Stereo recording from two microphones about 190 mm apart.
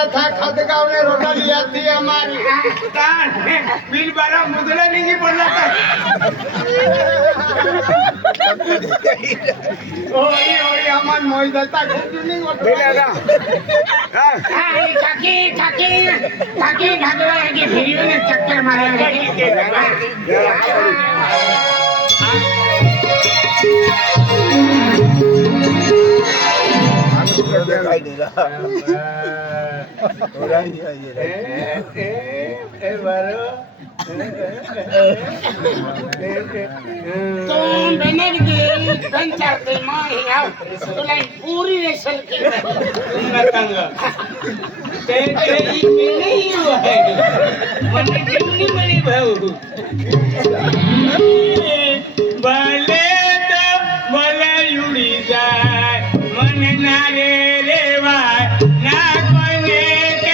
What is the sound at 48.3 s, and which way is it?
Music, 70° left (ahead or behind).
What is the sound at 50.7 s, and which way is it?
Music, 70° left (ahead or behind).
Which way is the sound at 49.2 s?
70° left (ahead or behind).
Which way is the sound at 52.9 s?
70° left (ahead or behind).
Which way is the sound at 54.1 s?
70° left (ahead or behind).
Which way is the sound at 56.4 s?
65° left (ahead or behind).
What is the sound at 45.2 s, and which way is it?
Speech, 70° left (ahead or behind).